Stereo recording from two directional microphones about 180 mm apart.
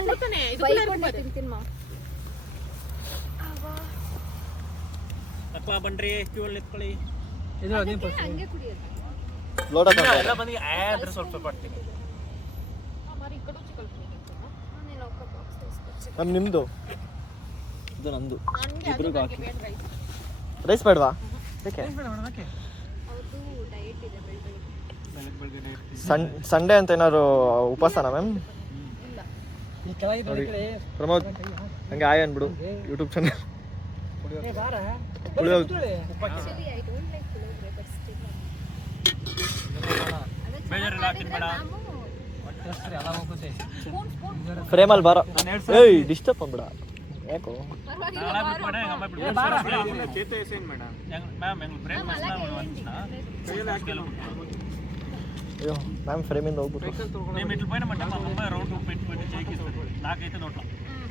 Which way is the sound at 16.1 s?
25° left (ahead or behind).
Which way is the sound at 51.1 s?
Centre (ahead or behind).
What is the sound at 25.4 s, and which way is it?
Speech, 20° left (ahead or behind).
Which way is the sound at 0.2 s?
70° left (ahead or behind).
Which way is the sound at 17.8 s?
55° left (ahead or behind).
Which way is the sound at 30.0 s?
35° right (ahead or behind).